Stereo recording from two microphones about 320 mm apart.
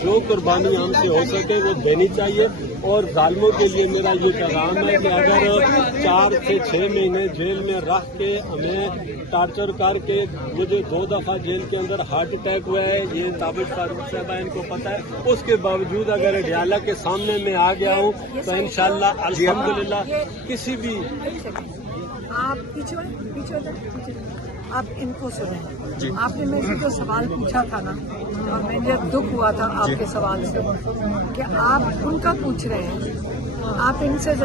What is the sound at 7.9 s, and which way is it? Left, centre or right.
A man's voice, centre.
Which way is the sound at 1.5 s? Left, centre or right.
Centre.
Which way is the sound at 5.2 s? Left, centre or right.
Left.